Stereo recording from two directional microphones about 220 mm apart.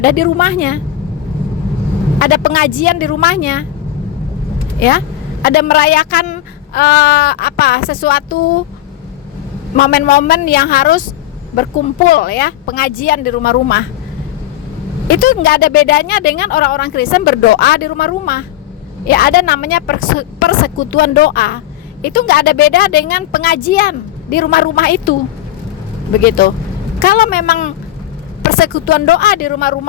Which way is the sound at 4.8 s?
45° left (ahead or behind).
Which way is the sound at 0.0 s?
40° left (ahead or behind).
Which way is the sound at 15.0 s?
40° left (ahead or behind).